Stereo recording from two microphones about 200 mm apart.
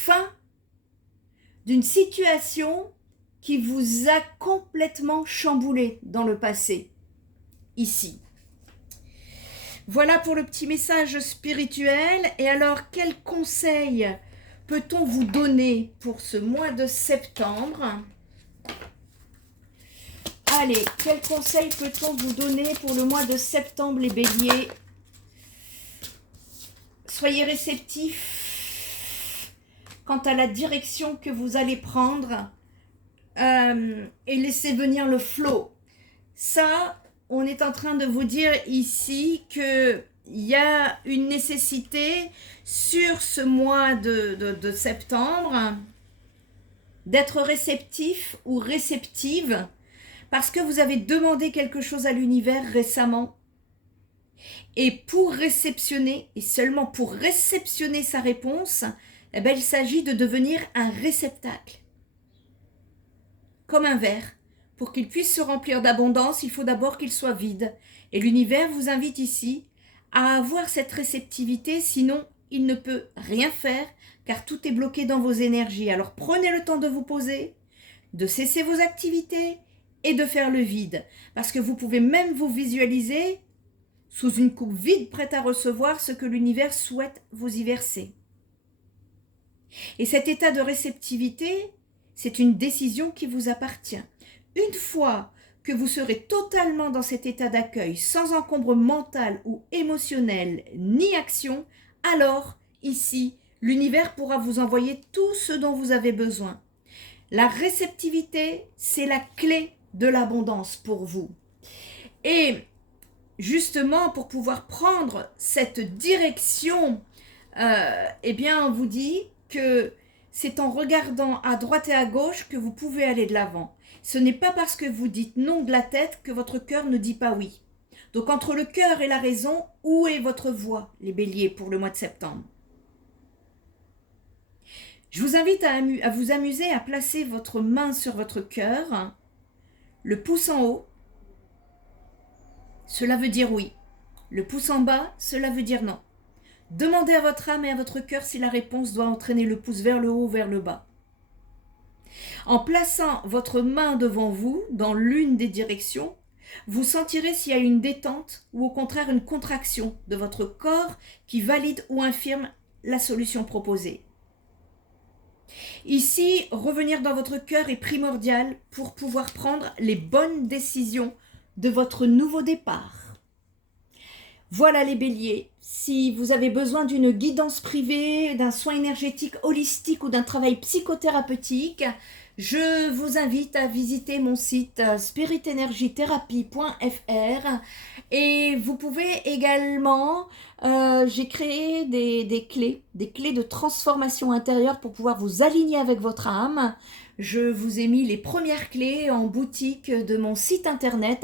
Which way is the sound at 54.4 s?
45° right (ahead or behind).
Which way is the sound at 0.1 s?
45° right (ahead or behind).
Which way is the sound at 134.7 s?
45° right (ahead or behind).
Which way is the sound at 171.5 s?
35° right (ahead or behind).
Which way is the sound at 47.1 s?
40° right (ahead or behind).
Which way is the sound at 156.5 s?
50° right (ahead or behind).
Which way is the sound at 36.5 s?
50° right (ahead or behind).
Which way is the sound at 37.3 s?
40° right (ahead or behind).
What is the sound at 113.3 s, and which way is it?
A woman's voice, 50° right (ahead or behind).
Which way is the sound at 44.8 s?
50° right (ahead or behind).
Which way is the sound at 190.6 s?
25° right (ahead or behind).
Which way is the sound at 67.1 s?
45° right (ahead or behind).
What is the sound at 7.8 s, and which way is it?
Speech, 50° right (ahead or behind).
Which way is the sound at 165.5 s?
45° right (ahead or behind).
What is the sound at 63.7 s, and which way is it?
A woman's voice, 45° right (ahead or behind).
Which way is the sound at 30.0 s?
40° right (ahead or behind).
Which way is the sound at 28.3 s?
40° right (ahead or behind).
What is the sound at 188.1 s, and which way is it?
Speech, 50° right (ahead or behind).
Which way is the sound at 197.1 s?
40° right (ahead or behind).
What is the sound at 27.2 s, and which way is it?
Speech, 40° right (ahead or behind).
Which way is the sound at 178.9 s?
40° right (ahead or behind).